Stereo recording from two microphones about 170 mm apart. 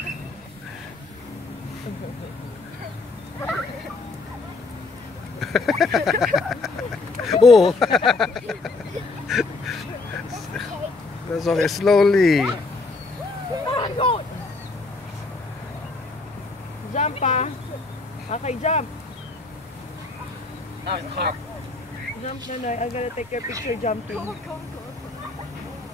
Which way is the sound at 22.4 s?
45° left (ahead or behind).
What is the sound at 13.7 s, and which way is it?
Vehicle, 30° left (ahead or behind).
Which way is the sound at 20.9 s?
75° right (ahead or behind).